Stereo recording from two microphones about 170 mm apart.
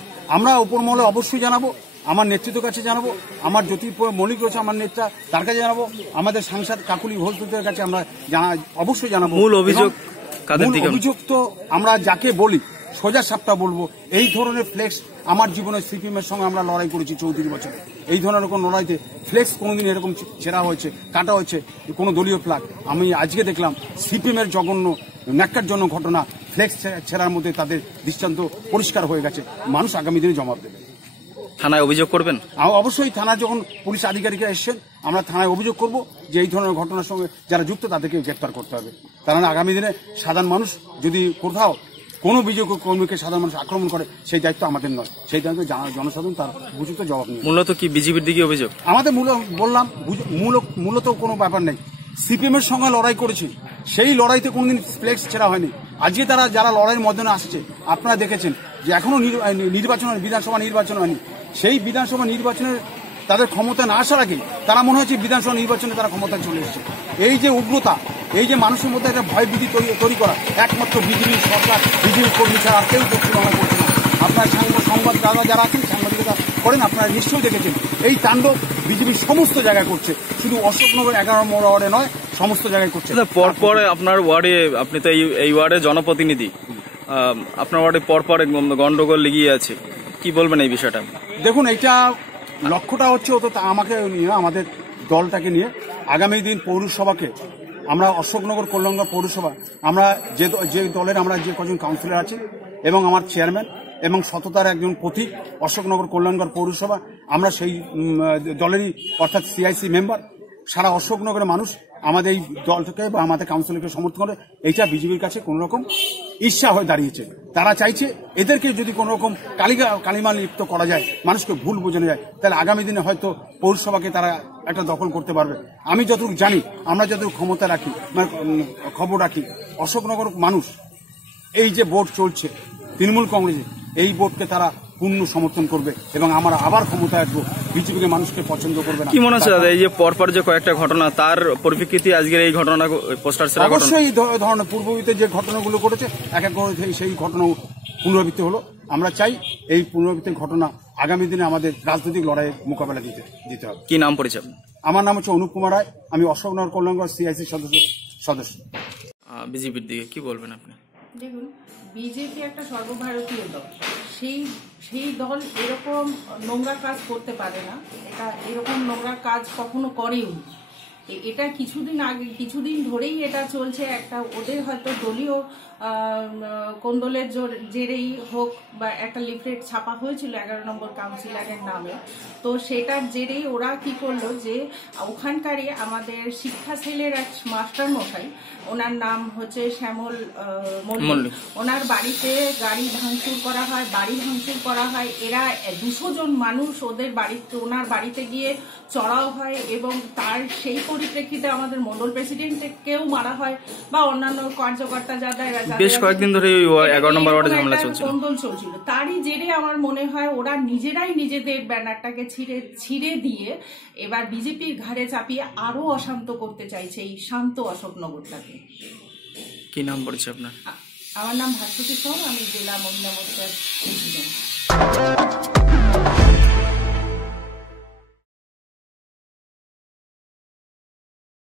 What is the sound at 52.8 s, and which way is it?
A man's voice, 30° right (ahead or behind).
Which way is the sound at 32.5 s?
25° right (ahead or behind).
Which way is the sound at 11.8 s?
20° right (ahead or behind).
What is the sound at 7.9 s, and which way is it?
Speech, 25° right (ahead or behind).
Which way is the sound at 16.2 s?
35° right (ahead or behind).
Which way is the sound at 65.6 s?
15° right (ahead or behind).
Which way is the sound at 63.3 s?
25° right (ahead or behind).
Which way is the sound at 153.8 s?
5° left (ahead or behind).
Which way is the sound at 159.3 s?
5° left (ahead or behind).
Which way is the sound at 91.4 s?
25° right (ahead or behind).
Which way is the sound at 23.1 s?
25° right (ahead or behind).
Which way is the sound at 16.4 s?
15° right (ahead or behind).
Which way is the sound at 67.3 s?
25° right (ahead or behind).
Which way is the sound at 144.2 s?
15° right (ahead or behind).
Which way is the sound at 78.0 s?
25° right (ahead or behind).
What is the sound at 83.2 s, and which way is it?
Speech, 5° left (ahead or behind).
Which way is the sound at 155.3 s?
10° right (ahead or behind).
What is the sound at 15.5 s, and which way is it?
Speech, 20° right (ahead or behind).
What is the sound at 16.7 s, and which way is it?
Speech, 30° right (ahead or behind).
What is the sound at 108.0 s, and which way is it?
A man's voice, 20° right (ahead or behind).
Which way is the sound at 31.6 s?
10° left (ahead or behind).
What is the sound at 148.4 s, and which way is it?
A man's voice, 25° right (ahead or behind).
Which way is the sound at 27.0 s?
25° right (ahead or behind).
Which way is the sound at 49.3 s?
15° right (ahead or behind).